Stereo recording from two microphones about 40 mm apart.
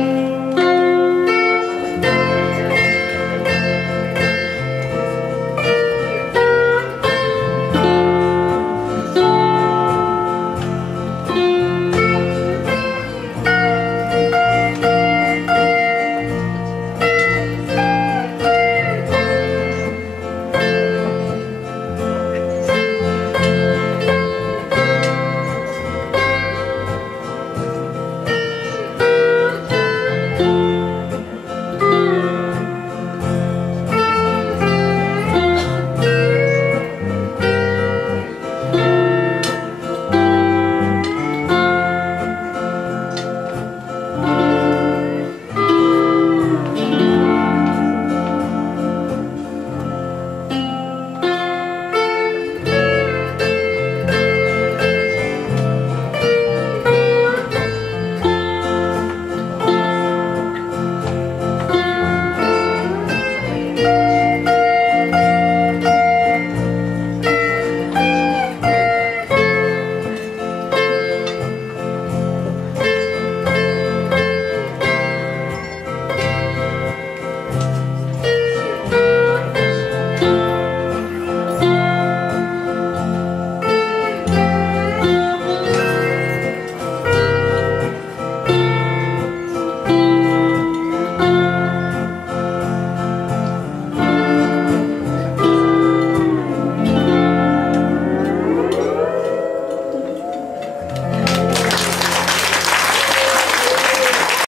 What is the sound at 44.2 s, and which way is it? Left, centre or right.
Music, centre.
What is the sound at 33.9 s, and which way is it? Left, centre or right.
Music, centre.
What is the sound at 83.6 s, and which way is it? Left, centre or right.
Music, centre.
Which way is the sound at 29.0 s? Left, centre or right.
Centre.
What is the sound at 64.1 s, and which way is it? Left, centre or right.
Music, centre.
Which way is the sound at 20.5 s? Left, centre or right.
Centre.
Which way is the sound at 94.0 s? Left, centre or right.
Centre.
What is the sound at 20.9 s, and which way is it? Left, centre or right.
Music, centre.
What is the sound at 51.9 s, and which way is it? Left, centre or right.
Music, centre.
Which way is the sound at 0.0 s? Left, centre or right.
Centre.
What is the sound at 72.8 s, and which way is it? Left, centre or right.
Music, centre.